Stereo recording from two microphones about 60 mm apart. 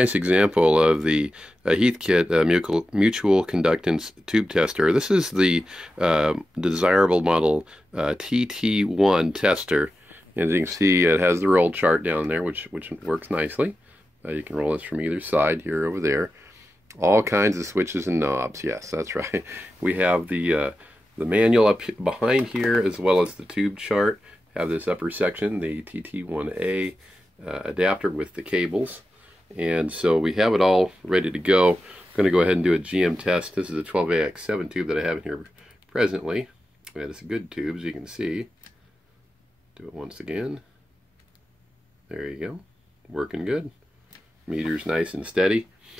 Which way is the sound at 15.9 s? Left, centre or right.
Right.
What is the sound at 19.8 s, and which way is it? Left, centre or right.
Speech, right.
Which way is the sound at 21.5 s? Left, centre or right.
Centre.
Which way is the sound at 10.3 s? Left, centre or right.
Right.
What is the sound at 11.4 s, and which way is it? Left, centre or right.
Speech, right.